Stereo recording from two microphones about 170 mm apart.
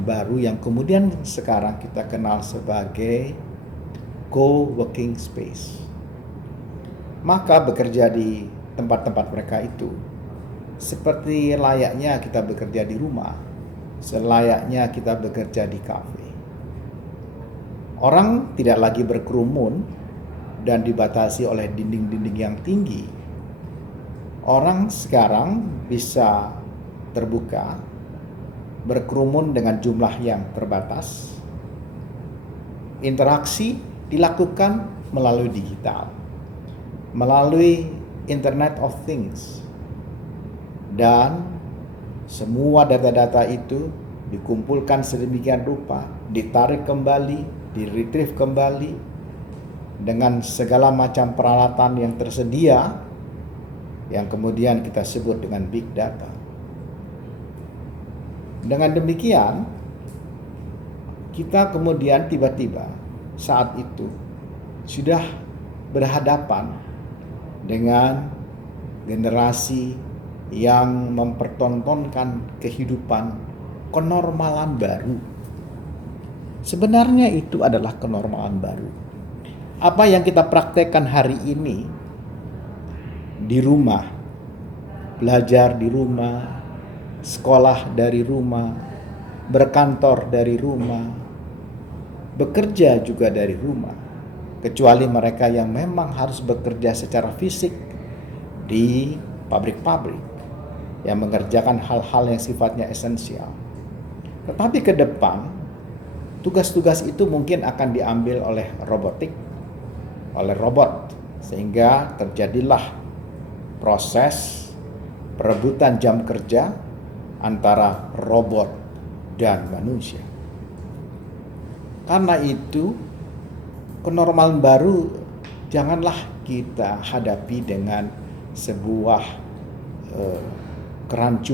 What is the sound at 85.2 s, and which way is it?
A man's voice, 45° left (ahead or behind).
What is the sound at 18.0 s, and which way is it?
Speech, 50° left (ahead or behind).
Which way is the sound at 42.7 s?
50° left (ahead or behind).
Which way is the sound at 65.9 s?
50° left (ahead or behind).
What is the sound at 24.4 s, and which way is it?
Speech, 50° left (ahead or behind).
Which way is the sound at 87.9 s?
40° left (ahead or behind).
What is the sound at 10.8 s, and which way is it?
Speech, 50° left (ahead or behind).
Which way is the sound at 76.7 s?
35° left (ahead or behind).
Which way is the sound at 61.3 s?
50° left (ahead or behind).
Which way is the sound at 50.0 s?
50° left (ahead or behind).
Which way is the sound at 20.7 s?
50° left (ahead or behind).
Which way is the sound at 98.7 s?
45° left (ahead or behind).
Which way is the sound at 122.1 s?
45° left (ahead or behind).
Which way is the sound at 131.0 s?
50° left (ahead or behind).